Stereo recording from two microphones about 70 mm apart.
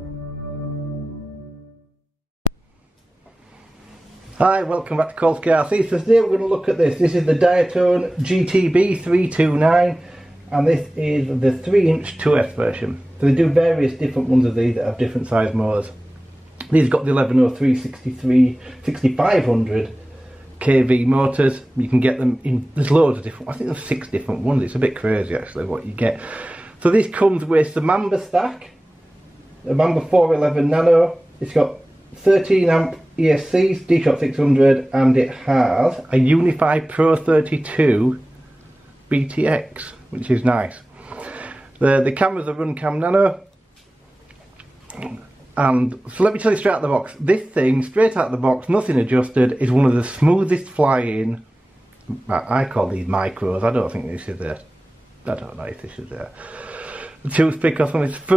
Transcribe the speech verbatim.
Hi, welcome back to Colesky R C. So today we're going to look at this. This is the Diatone G T B three two nine and this is the three inch two S version. So they do various different ones of these that have different size motors. These got the eleven oh three sixty-three sixty-five hundred K V motors. You can get them in, there's loads of different, I think there's six different ones. It's a bit crazy actually what you get. So this comes with the Mamba stack, the Mamba four eleven Nano. It's got thirteen amp E S Cs, D-Shock six hundred, and it has a Unify Pro thirty-two B T X, which is nice. The, the camera's a Runcam Nano. And so let me tell you straight out of the box, this thing, straight out of the box, nothing adjusted, is one of the smoothest flying, I call these micros, I don't think this is a, I don't know if this is a toothpick or something. It's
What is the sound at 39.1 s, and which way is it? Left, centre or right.
Speech, centre.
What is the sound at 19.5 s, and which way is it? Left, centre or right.
Speech, centre.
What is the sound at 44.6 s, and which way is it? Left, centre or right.
Speech, centre.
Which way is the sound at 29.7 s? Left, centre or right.
Centre.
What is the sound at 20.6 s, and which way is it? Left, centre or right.
Speech, right.